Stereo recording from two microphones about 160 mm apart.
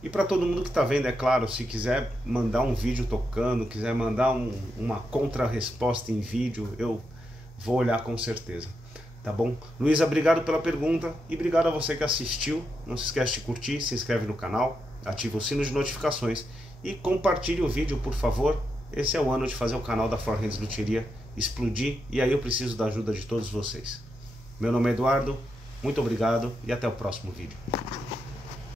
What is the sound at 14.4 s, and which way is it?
Speech, centre (ahead or behind).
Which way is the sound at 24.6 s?
5° right (ahead or behind).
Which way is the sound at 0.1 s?
5° right (ahead or behind).